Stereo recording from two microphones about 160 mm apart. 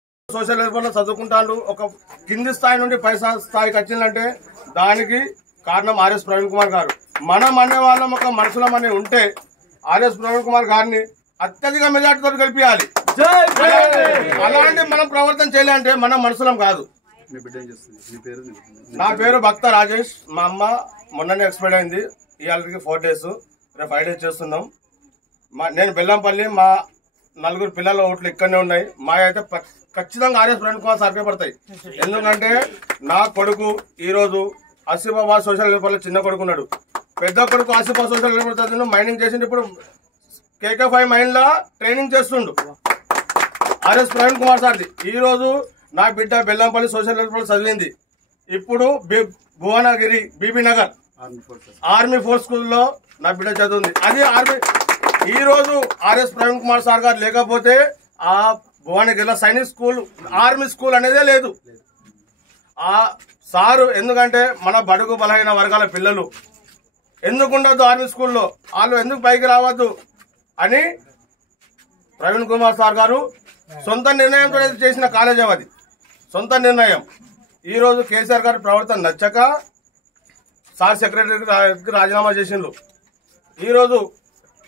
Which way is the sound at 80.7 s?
55° left (ahead or behind).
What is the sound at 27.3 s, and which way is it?
A man's voice, 50° left (ahead or behind).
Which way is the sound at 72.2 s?
50° left (ahead or behind).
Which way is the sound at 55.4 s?
55° left (ahead or behind).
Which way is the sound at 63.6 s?
55° left (ahead or behind).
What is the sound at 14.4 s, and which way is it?
A man's voice, 50° left (ahead or behind).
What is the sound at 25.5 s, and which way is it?
A man's voice, 50° left (ahead or behind).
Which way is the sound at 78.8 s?
55° left (ahead or behind).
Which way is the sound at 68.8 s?
50° left (ahead or behind).